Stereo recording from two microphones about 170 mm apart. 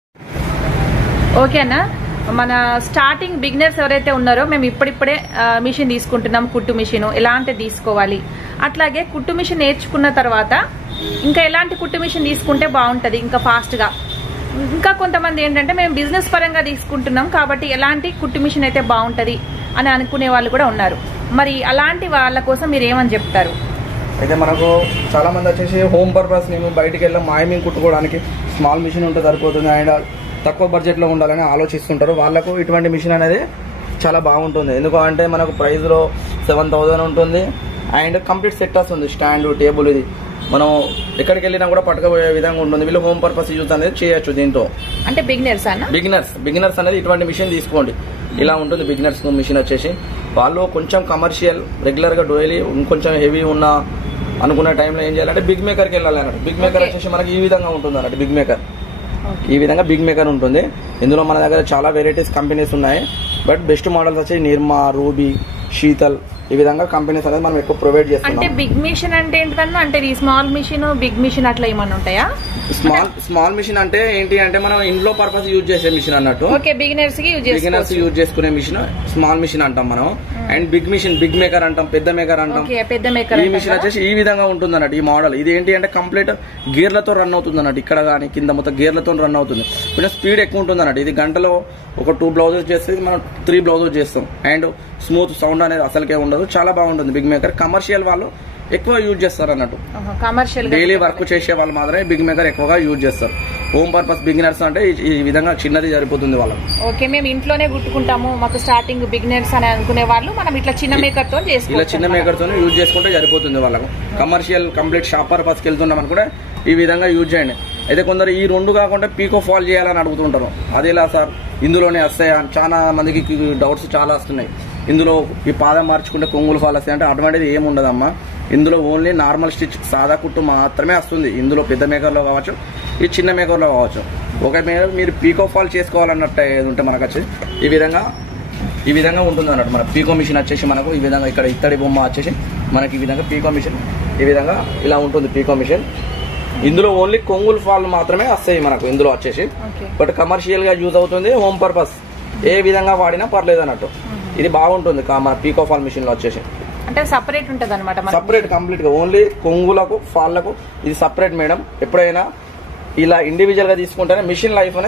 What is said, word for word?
ఓకేనా మన starting beginners ఎవరైతే ఉన్నారో మేము ఇప్పుడిప్పుడే మిషన్ తీసుకుంటున్నాం కుట్టు మిషన్ ఎలాంటి తీసుకోవాలి అట్లాగే కుట్టు మిషన్ నేర్చుకున్న తర్వాత ఇంకా ఎలాంటి కుట్టు మిషన్ తీసుకుంటే బాగుంటది ఇంకా ఫాస్ట్ గా ఇంకా కొంతమంది ఏంటంటే మేము బిజినెస్ పరంగా తీసుకుంటున్నాం కాబట్టి ఎలాంటి కుట్టు మిషన్ అయితే బాగుంటది అని అనుకునే వాళ్ళు కూడా ఉన్నారు మరి అలాంటి వాళ్ళ కోసం మీరు ఏమని చెప్తారు అయితే మనకు చాలా మంది వచ్చేసి హోమ్ పర్పస్ నేను బయటికి వెళ్ళి మాయమింగ్ కుట్టుకోవడానికి స్మాల్ మిషన్ ఉంటే సరిపోతుంది అండ్ తక్కువ బడ్జెట్లో ఉండాలని ఆలోచిస్తుంటారు వాళ్ళకు ఇటువంటి మిషన్ అనేది చాలా బాగుంటుంది ఎందుకంటే మనకు ప్రైస్లో సెవెన్ థౌజండ్ ఉంటుంది అండ్ కంప్లీట్ సెట్ వస్తుంది స్టాండ్ టేబుల్ ఇది మనం ఎక్కడికి వెళ్ళినా కూడా పట్టుకుపోయే విధంగా ఉంటుంది వీళ్ళు హోమ్ పర్పస్ యూజ్ అనేది చేయొచ్చు దీంతో అంటే బిగినర్స్ బిగినర్స్ బిగినర్స్ అనేది ఇటువంటి మిషన్ తీసుకోండి ఇలా ఉంటుంది బిగినర్స్ మిషన్ వచ్చేసి వాళ్ళు కొంచెం కమర్షియల్ రెగ్యులర్గా డైలీ ఇంకొంచెం హెవీ ఉన్న అనుకున్న టైంలో ఏం చేయాలంటే బిగ్ మేకర్కి వెళ్ళాలి అన్నట్టు బిగ్ మేకర్ వచ్చేసి మనకి ఈ విధంగా ఉంటుంది అన్నట్టు బిగ్ మేకర్ ఈ విధంగా బిగ్ మేకర్ ఉంటుంది ఇందులో మన దగ్గర చాలా వెరైటీస్ కంపెనీస్ ఉన్నాయి బట్ బెస్ట్ మోడల్స్ వచ్చి నిర్మా రూబీ శీతల్ ఈ విధంగా కంపెనీస్ అనేది మనం ఎక్కువ ప్రొవైడ్ చేస్తాం అంటే బిగ్ మిషన్ అంటే ఏంటన్నా అంటే ఈ స్మాల్ మిషన్ బిగ్ మిషన్ అట్లా ఏమన్నా ఉంటాయా స్మాల్ స్మాల్ మిషన్ అంటే ఏంటి అంటే మనం ఇంట్లో పర్పస్ యూజ్ చేసే మిషన్ అన్నట్టు ఓకే బిగినర్స్ కి యూజ్ బిగినర్స్ యూజ్ చేసుకునే మిషన్ స్మాల్ మిషన్ అంటాం మనం and big machine big maker అంటాం పెద్ద మేకర్ అంటాం పెద్ద మేకర్ ఈ మిషన్ వచ్చేసి ఈ విధంగా ఉంటుంది అన్నట్టు ఈ మోడల్ ఇది ఏంటి అంటే కంప్లీట్ గేర్లతో రన్ అవుతుంది అన్నట్టు ఇక్కడ కానీ కింద మొత్తం గేర్లతో రన్ అవుతుంది కొంచెం స్పీడ్ ఎక్కువ ఉంటుంది అన్నట్టు ఇది గంటలో ఒక టూ బ్లౌజెస్ చేస్తే మనం త్రీ బ్లౌజెస్ చేస్తాం అండ్ స్మూత్ సౌండ్ అనేది అసలుకే ఉండదు చాలా బాగుంటుంది బిగ్ మేకర్ కమర్షియల్ వాళ్ళు ఎక్కువ యూజ్ చేస్తారు అన్నట్టు కమర్షియల్ డైలీ వర్క్ చేసే వాళ్ళు మాత్రమే బిగ్ మేకర్ ఎక్కువగా యూజ్ చేస్తారు హోమ్ పర్పస్ బిగినర్స్ అంటే ఈ విధంగా చిన్నది సరిపోతుంది వాళ్ళకి ఓకే మేము ఇంట్లోనే కుట్టుకుంటాము మాకు స్టార్టింగ్ బిగినర్స్ అని అనుకునే వాళ్ళు మనం ఇట్లా చిన్న మేకర్ తో ఇలా చిన్న మేకర్ తో యూజ్ చేసుకుంటే సరిపోతుంది వాళ్ళకు కమర్షియల్ కంప్లీట్ షాప్ పర్పస్కి వెళ్తున్నాం కూడా ఈ విధంగా యూజ్ చేయండి అయితే కొందరు ఈ రెండు కాకుండా పీకో ఫాల్ చేయాలని అడుగుతుంటారు అదేలా సార్ ఇందులోనే వస్తాయి చాలా మందికి డౌట్స్ చాలా వస్తున్నాయి ఇందులో ఈ పాదం మార్చుకుంటే కొంగులు ఫాల్ వస్తాయి అంటే అటువంటిది ఏమి ఉండదమ్మా ఇందులో ఓన్లీ నార్మల్ స్టిచ్ సాదా కుట్టు మాత్రమే వస్తుంది ఇందులో పెద్ద మేకర్లో కావచ్చు ఈ చిన్న మేకర్లో కావచ్చు ఒక మీరు పీకో ఫాల్ చేసుకోవాలన్నట్టు ఏది ఉంటే మనకు వచ్చి ఈ విధంగా ఈ విధంగా ఉంటుంది అన్నట్టు మన పీకో మిషన్ వచ్చేసి మనకు ఈ విధంగా ఇక్కడ ఇత్తడి బొమ్మ వచ్చేసి మనకి ఈ విధంగా పీకో మిషన్ ఈ విధంగా ఇలా ఉంటుంది పీకో మిషన్ ఇందులో ఓన్లీ కొంగుల్ ఫాల్ మాత్రమే వస్తాయి మనకు ఇందులో వచ్చేసి బట్ కమర్షియల్ గా యూజ్ అవుతుంది హోమ్ పర్పస్ ఏ విధంగా వాడినా పర్లేదు అన్నట్టు ఇది బాగుంటుంది మన పీకో ఫాల్ మిషన్ లో వచ్చేసి అంటే సపరేట్ ఉంటుంది అనమాట సపరేట్ కంప్లీట్ గా ఓన్లీ కొంగులకు ఫాల్లకు ఇది సపరేట్ మేడం ఎప్పుడైనా ఇలా ఇండివిజువల్ గా తీసుకుంటేనే మిషన్ లైఫ్ అనేది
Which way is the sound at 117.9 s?
90° left.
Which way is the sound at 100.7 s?
90° left.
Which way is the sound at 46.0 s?
30° left (ahead or behind).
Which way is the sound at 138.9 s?
70° left (ahead or behind).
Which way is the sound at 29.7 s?
45° left (ahead or behind).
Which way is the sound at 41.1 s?
35° left (ahead or behind).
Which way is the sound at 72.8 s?
65° left (ahead or behind).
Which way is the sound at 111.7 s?
90° left.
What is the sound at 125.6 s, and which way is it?
Speech, 85° left.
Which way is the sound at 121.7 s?
70° left (ahead or behind).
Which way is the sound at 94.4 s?
90° left.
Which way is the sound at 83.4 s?
90° left.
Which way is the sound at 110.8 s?
60° left (ahead or behind).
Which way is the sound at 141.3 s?
60° left (ahead or behind).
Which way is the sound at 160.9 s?
35° left (ahead or behind).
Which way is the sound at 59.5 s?
35° left (ahead or behind).